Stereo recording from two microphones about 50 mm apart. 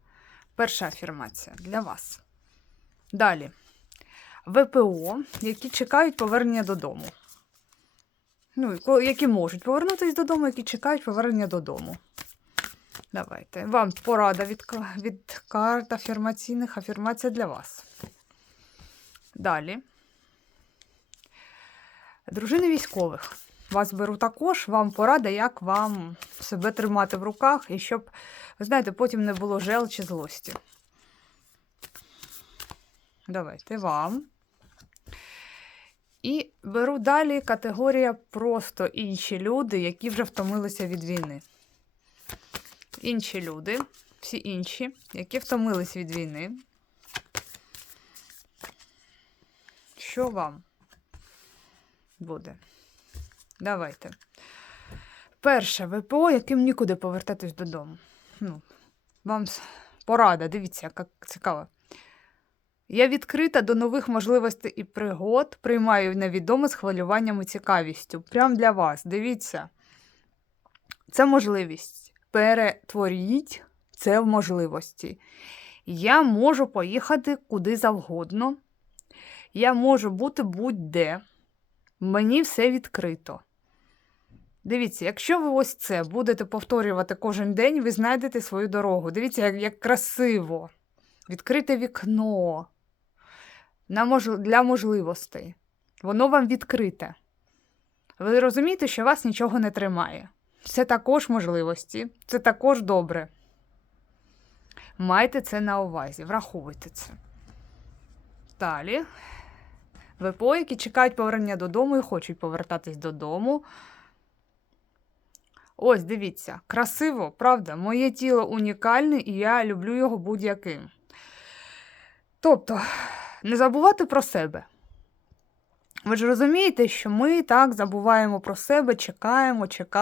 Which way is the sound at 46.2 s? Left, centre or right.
Centre.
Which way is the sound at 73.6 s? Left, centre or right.
Left.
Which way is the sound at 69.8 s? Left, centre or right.
Left.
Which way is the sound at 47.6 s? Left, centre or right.
Left.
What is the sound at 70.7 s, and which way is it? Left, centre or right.
Speech, left.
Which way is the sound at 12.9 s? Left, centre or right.
Left.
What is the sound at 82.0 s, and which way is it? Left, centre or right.
Speech, left.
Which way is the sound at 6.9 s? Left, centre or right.
Left.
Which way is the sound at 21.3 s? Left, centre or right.
Left.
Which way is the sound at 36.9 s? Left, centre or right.
Centre.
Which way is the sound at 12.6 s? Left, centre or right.
Left.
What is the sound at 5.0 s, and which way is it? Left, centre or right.
Speech, left.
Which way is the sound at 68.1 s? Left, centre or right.
Left.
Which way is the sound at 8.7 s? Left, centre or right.
Left.